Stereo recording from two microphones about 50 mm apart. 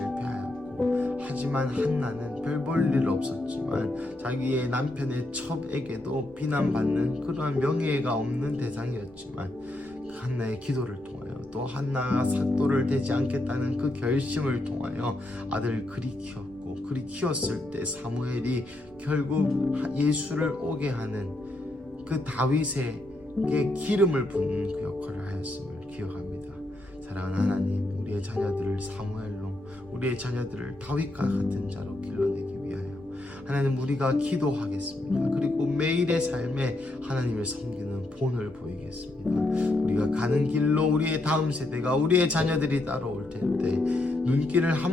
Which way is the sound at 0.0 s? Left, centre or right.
Right.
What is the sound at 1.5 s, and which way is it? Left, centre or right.
Speech, right.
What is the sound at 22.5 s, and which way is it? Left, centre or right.
Speech, right.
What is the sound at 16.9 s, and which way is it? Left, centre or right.
Speech, right.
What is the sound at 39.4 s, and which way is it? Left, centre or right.
Speech, right.